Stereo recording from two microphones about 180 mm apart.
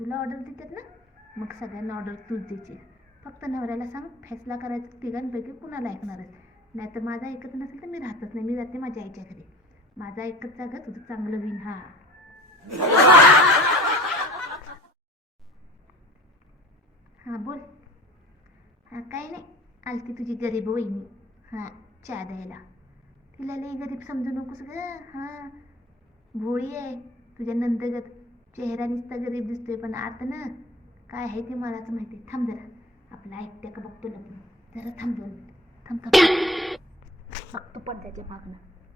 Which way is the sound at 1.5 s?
15° right (ahead or behind).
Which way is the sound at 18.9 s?
15° right (ahead or behind).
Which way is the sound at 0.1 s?
15° right (ahead or behind).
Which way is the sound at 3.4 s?
15° right (ahead or behind).